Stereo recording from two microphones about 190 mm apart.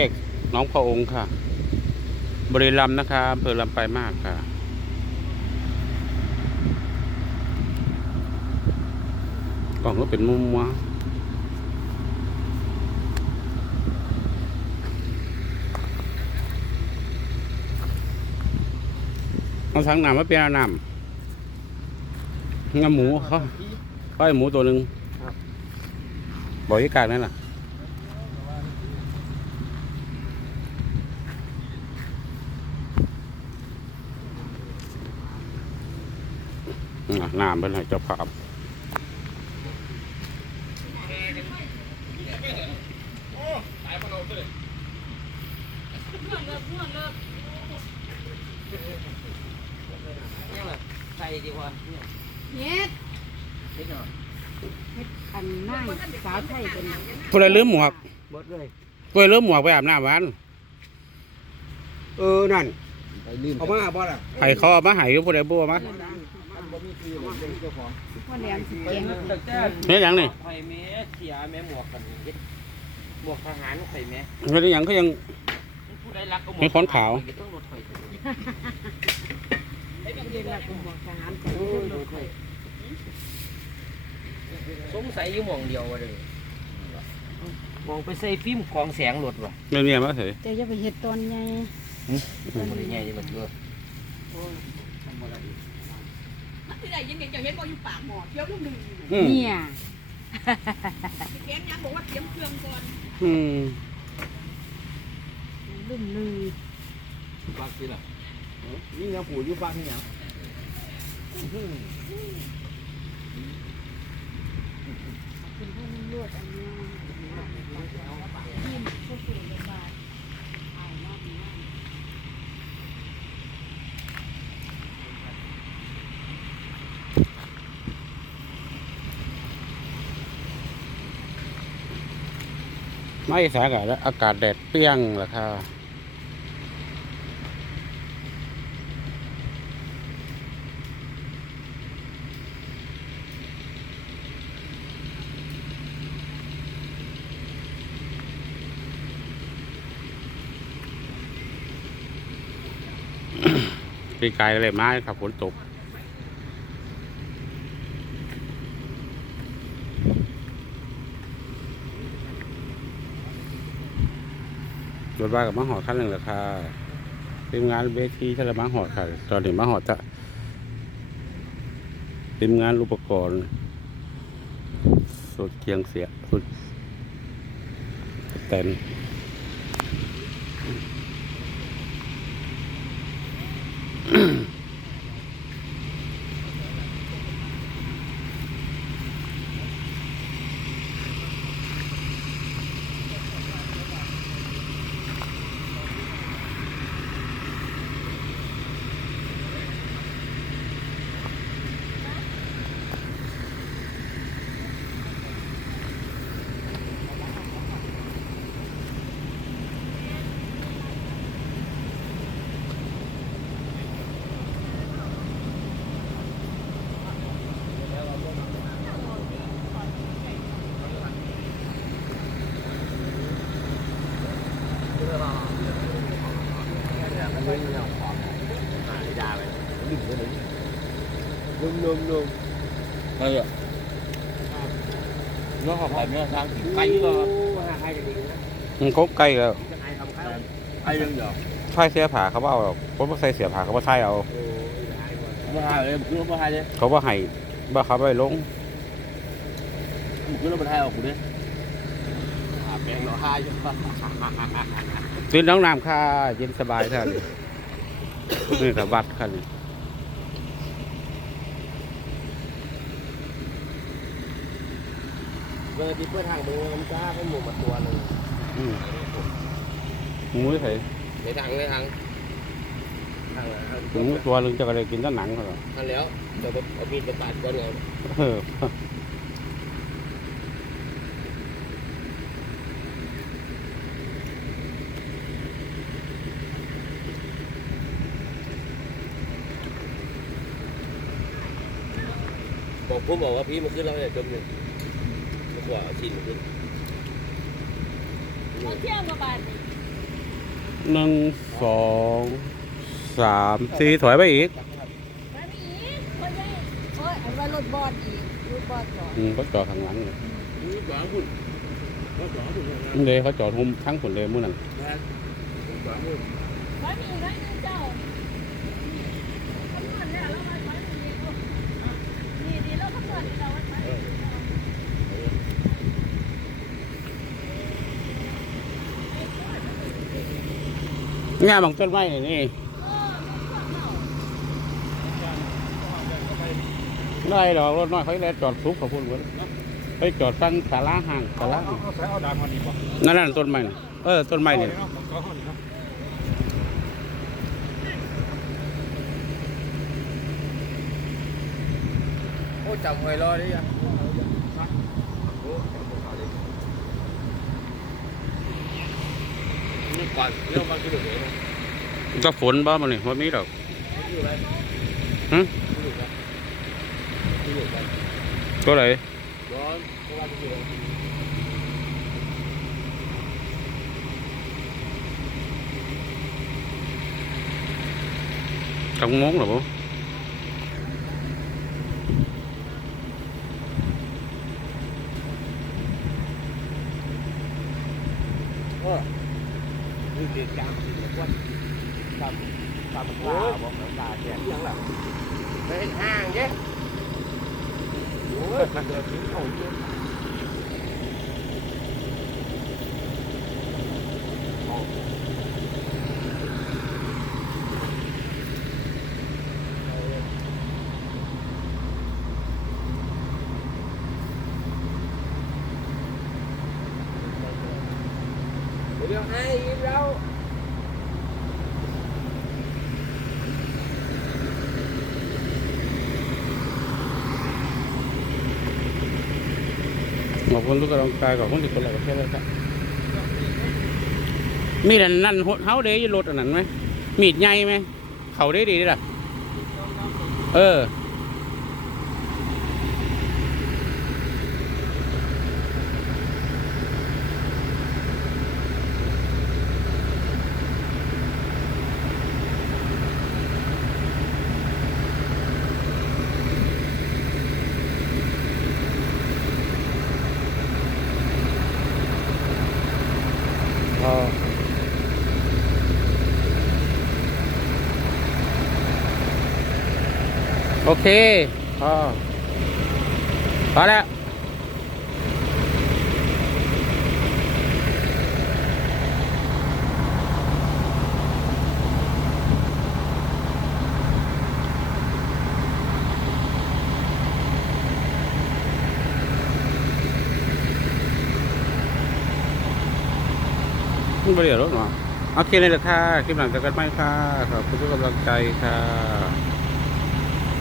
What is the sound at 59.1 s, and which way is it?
Speech, 50° right (ahead or behind).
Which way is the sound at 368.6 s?
15° left (ahead or behind).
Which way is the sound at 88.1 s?
10° right (ahead or behind).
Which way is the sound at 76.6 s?
40° right (ahead or behind).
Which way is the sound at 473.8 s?
10° left (ahead or behind).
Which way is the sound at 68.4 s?
50° left (ahead or behind).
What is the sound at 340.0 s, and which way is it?
Speech, 45° left (ahead or behind).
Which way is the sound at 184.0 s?
20° right (ahead or behind).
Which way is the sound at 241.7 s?
5° right (ahead or behind).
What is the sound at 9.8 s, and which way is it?
Speech, 5° left (ahead or behind).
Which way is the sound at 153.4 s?
Centre (ahead or behind).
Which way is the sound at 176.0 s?
5° right (ahead or behind).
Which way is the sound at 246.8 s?
5° right (ahead or behind).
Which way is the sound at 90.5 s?
45° left (ahead or behind).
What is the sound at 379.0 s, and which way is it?
Speech, 5° right (ahead or behind).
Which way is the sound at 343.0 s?
40° left (ahead or behind).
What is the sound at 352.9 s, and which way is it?
Speech, 65° left (ahead or behind).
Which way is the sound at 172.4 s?
30° left (ahead or behind).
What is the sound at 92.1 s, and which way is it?
Speech, 65° right (ahead or behind).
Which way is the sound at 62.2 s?
15° right (ahead or behind).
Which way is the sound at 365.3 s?
5° right (ahead or behind).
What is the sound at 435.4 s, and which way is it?
Speech, 40° left (ahead or behind).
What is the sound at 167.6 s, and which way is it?
Speech, 20° left (ahead or behind).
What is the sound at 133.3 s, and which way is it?
Speech, 35° right (ahead or behind).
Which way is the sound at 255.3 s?
5° left (ahead or behind).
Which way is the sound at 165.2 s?
5° left (ahead or behind).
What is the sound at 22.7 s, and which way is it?
Speech, 45° left (ahead or behind).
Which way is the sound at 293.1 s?
55° left (ahead or behind).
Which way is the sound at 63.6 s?
35° right (ahead or behind).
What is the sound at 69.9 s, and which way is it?
Speech, 15° right (ahead or behind).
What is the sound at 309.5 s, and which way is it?
Speech, 35° left (ahead or behind).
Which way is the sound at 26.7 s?
10° left (ahead or behind).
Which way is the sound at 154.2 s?
Centre (ahead or behind).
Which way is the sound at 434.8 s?
25° left (ahead or behind).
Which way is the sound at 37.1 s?
5° left (ahead or behind).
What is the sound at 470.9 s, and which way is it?
Vehicle, 5° left (ahead or behind).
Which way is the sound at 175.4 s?
15° left (ahead or behind).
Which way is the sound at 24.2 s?
45° left (ahead or behind).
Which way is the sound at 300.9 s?
30° left (ahead or behind).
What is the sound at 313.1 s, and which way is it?
Speech, 35° left (ahead or behind).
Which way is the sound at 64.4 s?
55° right (ahead or behind).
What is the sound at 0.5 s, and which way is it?
Speech, 15° right (ahead or behind).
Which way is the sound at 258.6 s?
5° right (ahead or behind).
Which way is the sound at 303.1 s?
20° left (ahead or behind).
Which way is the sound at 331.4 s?
20° left (ahead or behind).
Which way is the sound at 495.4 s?
5° left (ahead or behind).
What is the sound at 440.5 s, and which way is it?
Speech, 35° left (ahead or behind).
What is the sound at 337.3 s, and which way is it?
Speech, 30° left (ahead or behind).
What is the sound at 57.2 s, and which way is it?
Speech, 50° right (ahead or behind).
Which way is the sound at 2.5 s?
10° right (ahead or behind).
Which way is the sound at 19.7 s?
45° left (ahead or behind).